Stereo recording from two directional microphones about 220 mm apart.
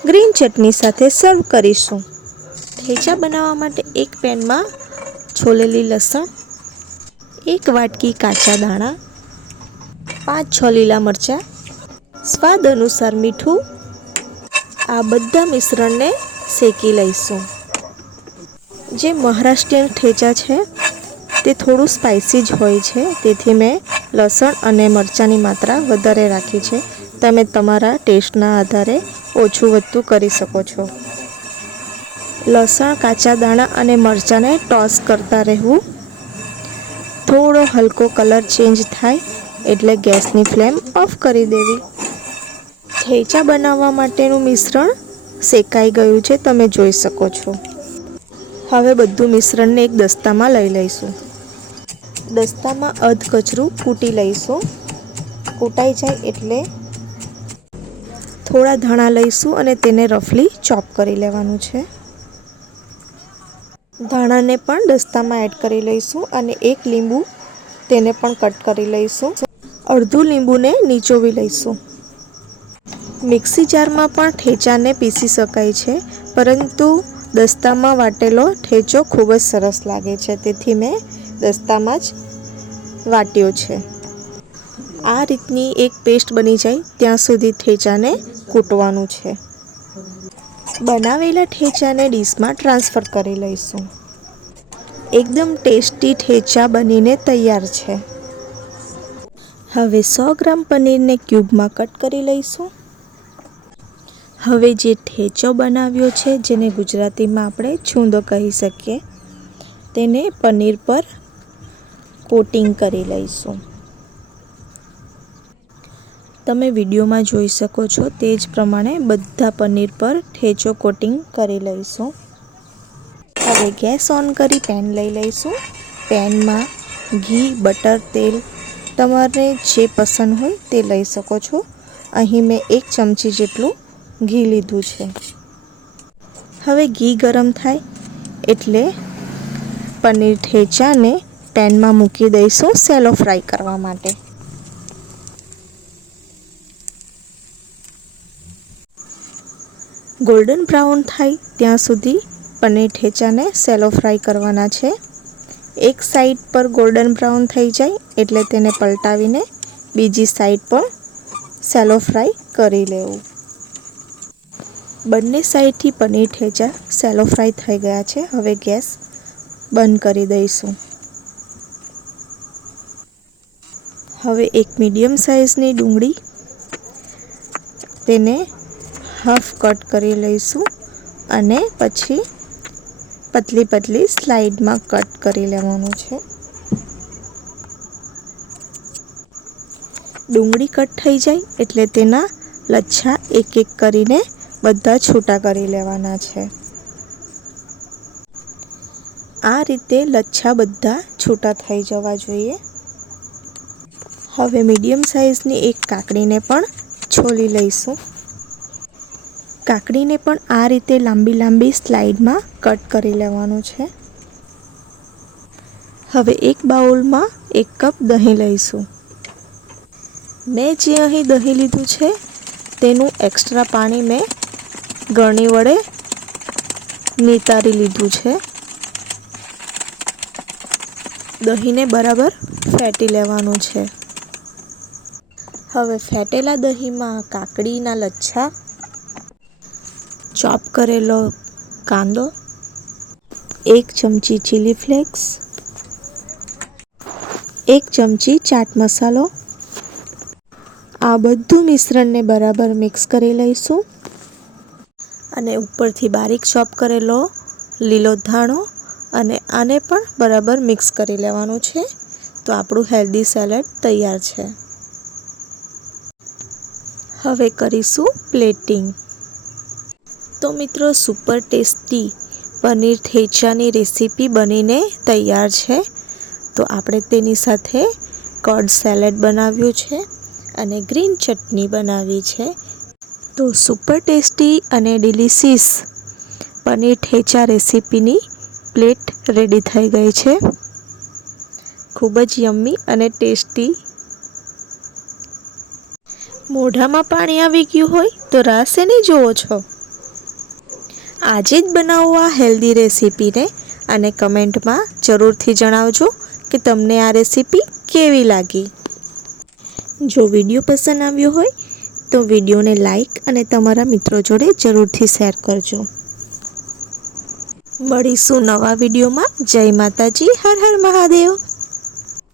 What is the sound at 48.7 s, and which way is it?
Speech, 40° right (ahead or behind).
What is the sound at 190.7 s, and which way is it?
Speech, 60° right (ahead or behind).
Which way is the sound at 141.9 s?
45° right (ahead or behind).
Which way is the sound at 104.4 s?
60° right (ahead or behind).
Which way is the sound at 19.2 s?
55° right (ahead or behind).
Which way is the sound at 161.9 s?
60° right (ahead or behind).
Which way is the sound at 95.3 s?
35° right (ahead or behind).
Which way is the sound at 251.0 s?
30° right (ahead or behind).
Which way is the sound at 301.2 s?
30° right (ahead or behind).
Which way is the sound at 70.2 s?
55° right (ahead or behind).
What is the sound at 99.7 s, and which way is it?
Speech, 40° right (ahead or behind).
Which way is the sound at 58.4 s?
35° right (ahead or behind).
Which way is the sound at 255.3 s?
15° right (ahead or behind).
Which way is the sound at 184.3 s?
45° right (ahead or behind).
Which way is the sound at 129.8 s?
45° right (ahead or behind).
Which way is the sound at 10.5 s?
35° right (ahead or behind).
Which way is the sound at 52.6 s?
30° right (ahead or behind).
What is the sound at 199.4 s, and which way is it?
Speech, 45° right (ahead or behind).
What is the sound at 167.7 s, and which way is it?
Speech, 40° right (ahead or behind).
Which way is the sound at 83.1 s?
35° right (ahead or behind).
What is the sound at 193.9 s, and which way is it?
Speech, 65° right (ahead or behind).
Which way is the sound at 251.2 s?
45° right (ahead or behind).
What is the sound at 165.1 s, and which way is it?
Speech, 50° right (ahead or behind).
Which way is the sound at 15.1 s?
35° right (ahead or behind).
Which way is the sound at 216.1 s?
35° right (ahead or behind).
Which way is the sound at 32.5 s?
50° right (ahead or behind).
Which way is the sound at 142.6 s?
75° right (ahead or behind).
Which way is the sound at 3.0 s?
35° right (ahead or behind).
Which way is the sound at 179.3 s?
45° right (ahead or behind).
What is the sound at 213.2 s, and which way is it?
Speech, 40° right (ahead or behind).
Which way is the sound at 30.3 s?
35° right (ahead or behind).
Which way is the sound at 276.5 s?
35° right (ahead or behind).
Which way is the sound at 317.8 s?
30° right (ahead or behind).